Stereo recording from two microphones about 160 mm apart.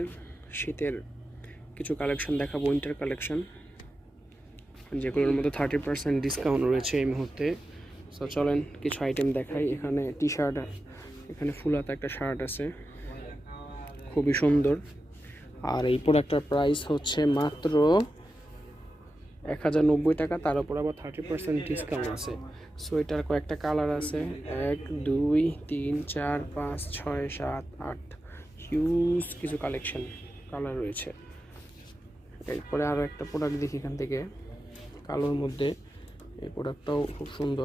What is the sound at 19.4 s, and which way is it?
Speech, 5° left (ahead or behind).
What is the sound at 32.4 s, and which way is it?
Speech, 15° left (ahead or behind).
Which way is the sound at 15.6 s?
25° left (ahead or behind).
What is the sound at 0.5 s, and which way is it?
Speech, 15° left (ahead or behind).